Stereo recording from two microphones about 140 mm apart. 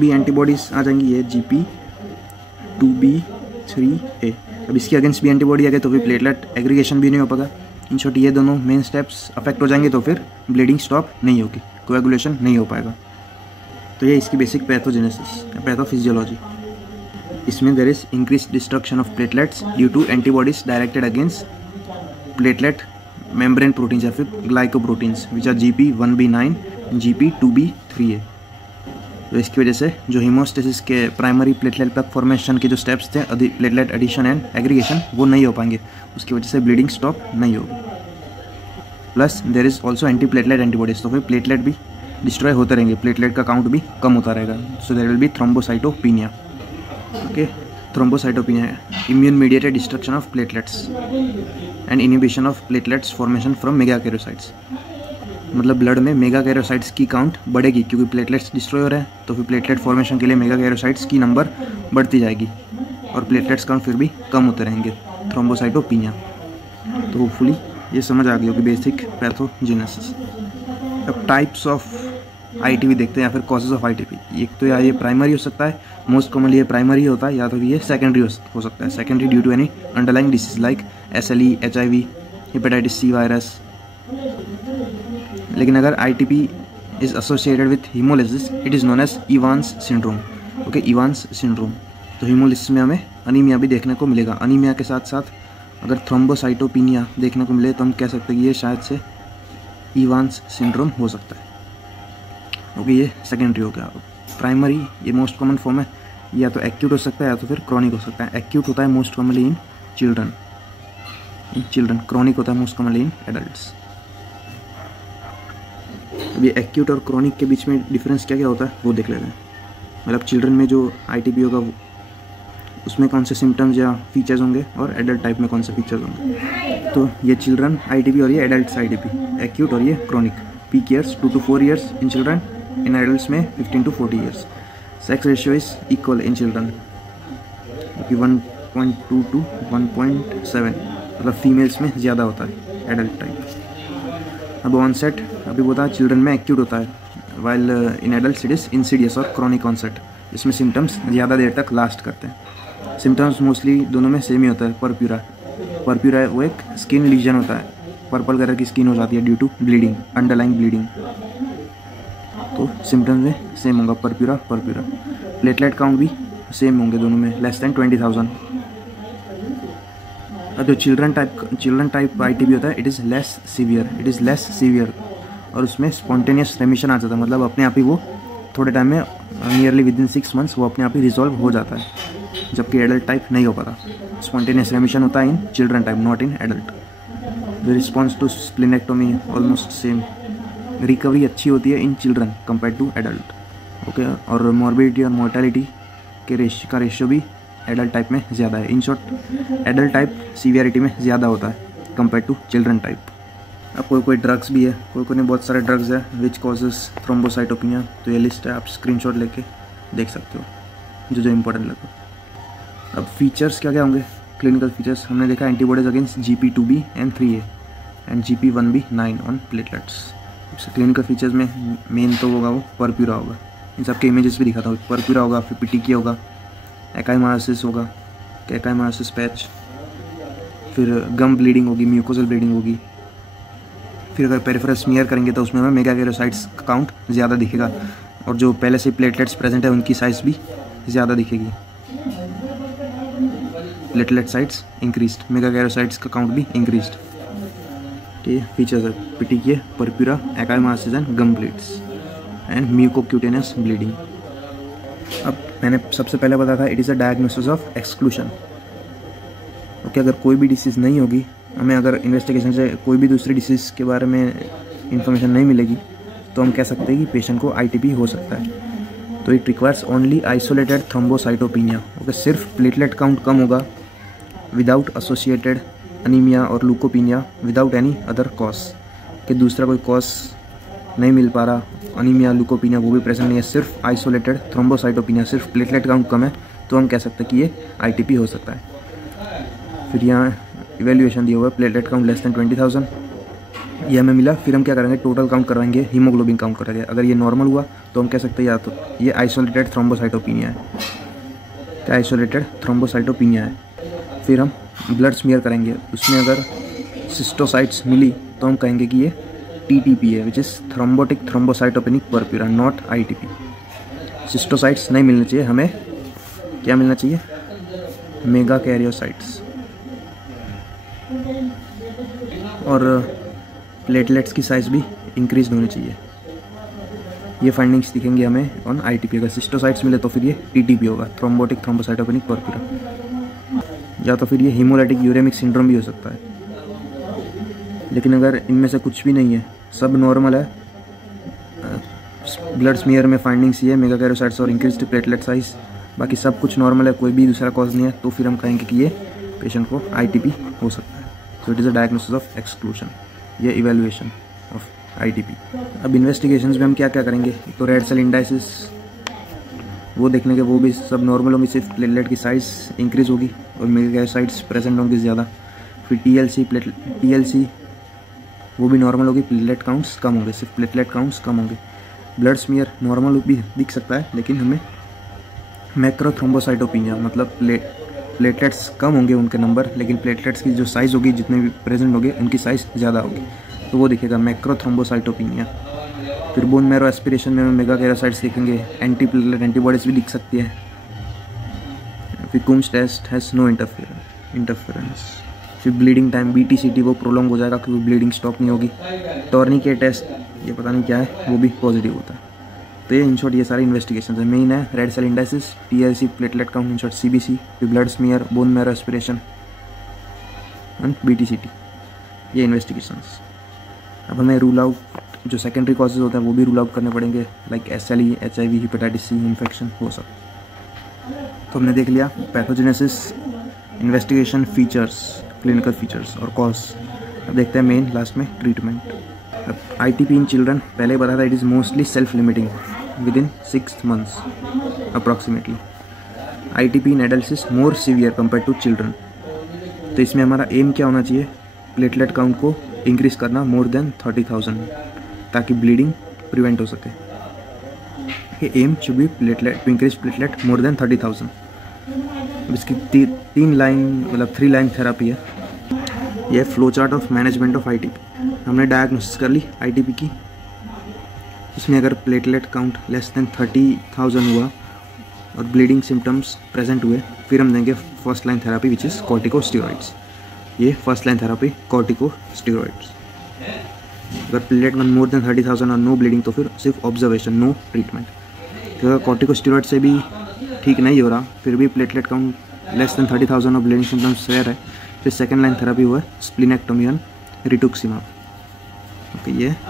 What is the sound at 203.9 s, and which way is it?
Speech, 5° left (ahead or behind).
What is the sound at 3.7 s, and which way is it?
Speech, centre (ahead or behind).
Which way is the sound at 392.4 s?
5° left (ahead or behind).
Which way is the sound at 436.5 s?
5° left (ahead or behind).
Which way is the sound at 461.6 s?
10° left (ahead or behind).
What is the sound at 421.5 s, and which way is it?
A man's voice, 20° left (ahead or behind).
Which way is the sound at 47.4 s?
5° left (ahead or behind).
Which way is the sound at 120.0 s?
5° left (ahead or behind).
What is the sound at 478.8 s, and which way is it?
Speech, 5° left (ahead or behind).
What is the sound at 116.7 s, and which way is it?
Speech, 5° left (ahead or behind).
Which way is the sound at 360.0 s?
10° left (ahead or behind).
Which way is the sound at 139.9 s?
10° left (ahead or behind).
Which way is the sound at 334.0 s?
10° left (ahead or behind).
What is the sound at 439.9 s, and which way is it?
Speech, 10° left (ahead or behind).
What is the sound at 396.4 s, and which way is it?
Speech, 10° left (ahead or behind).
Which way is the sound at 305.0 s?
10° left (ahead or behind).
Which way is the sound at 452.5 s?
5° left (ahead or behind).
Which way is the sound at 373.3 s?
5° left (ahead or behind).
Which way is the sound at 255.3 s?
5° left (ahead or behind).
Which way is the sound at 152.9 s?
10° left (ahead or behind).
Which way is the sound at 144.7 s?
10° left (ahead or behind).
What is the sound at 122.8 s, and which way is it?
A man's voice, centre (ahead or behind).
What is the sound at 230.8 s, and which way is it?
Speech, 5° left (ahead or behind).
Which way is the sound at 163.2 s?
10° left (ahead or behind).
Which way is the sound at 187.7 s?
10° left (ahead or behind).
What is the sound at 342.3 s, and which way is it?
Speech, 5° left (ahead or behind).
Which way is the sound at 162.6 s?
10° left (ahead or behind).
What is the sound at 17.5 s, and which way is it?
Speech, 5° left (ahead or behind).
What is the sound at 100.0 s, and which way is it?
Speech, centre (ahead or behind).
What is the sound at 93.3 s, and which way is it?
Speech, centre (ahead or behind).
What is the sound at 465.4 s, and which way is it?
Speech, 5° left (ahead or behind).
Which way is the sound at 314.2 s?
10° left (ahead or behind).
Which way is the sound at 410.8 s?
15° left (ahead or behind).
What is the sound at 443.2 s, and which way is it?
Speech, 5° left (ahead or behind).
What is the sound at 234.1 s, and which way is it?
Speech, 5° left (ahead or behind).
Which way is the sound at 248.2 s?
10° left (ahead or behind).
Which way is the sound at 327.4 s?
10° left (ahead or behind).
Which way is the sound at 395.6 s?
5° left (ahead or behind).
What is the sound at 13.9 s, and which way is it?
Speech, 5° left (ahead or behind).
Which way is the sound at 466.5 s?
10° left (ahead or behind).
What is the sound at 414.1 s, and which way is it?
Speech, 20° left (ahead or behind).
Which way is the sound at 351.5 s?
10° left (ahead or behind).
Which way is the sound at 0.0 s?
Centre (ahead or behind).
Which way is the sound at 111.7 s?
10° left (ahead or behind).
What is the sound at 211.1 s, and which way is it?
Speech, 10° left (ahead or behind).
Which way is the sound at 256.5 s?
10° left (ahead or behind).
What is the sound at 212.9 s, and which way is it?
Speech, 10° left (ahead or behind).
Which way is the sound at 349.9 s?
10° left (ahead or behind).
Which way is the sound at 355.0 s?
15° left (ahead or behind).